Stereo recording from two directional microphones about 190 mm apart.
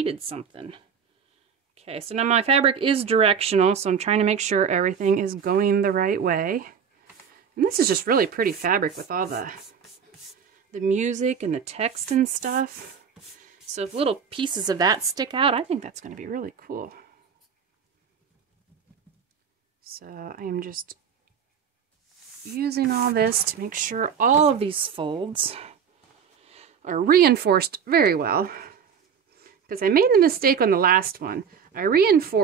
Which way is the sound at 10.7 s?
40° right (ahead or behind).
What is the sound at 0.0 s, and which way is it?
Speech, 30° right (ahead or behind).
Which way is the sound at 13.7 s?
30° right (ahead or behind).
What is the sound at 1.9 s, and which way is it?
Speech, 35° right (ahead or behind).